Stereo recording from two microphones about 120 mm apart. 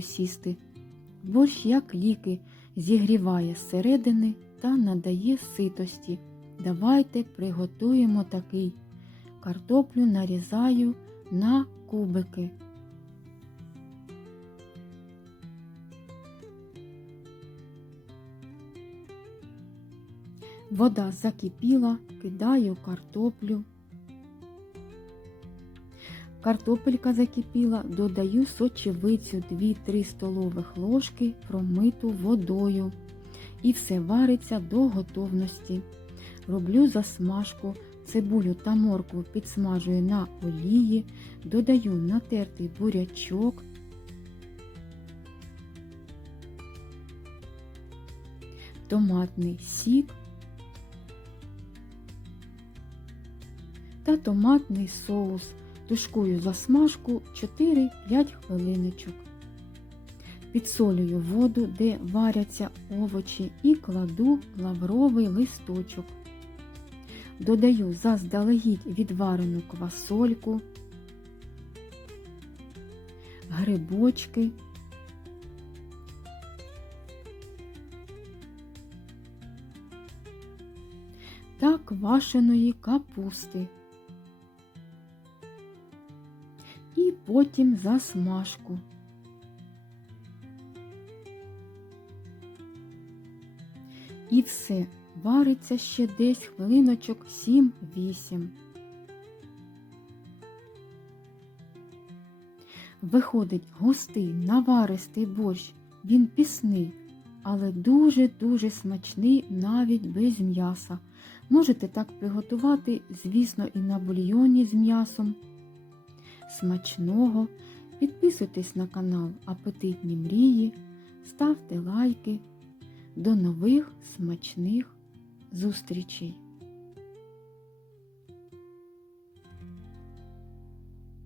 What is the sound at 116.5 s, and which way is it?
Speech, 15° left (ahead or behind).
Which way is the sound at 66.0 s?
Centre (ahead or behind).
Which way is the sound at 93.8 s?
20° left (ahead or behind).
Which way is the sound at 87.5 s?
15° left (ahead or behind).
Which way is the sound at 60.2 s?
15° left (ahead or behind).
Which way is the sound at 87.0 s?
20° left (ahead or behind).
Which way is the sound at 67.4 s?
15° left (ahead or behind).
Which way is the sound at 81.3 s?
15° left (ahead or behind).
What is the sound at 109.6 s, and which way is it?
Speech, 15° left (ahead or behind).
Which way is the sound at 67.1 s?
20° left (ahead or behind).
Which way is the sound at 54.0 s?
15° left (ahead or behind).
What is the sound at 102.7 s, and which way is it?
Speech, 15° left (ahead or behind).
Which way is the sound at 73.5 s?
15° left (ahead or behind).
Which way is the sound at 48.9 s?
15° left (ahead or behind).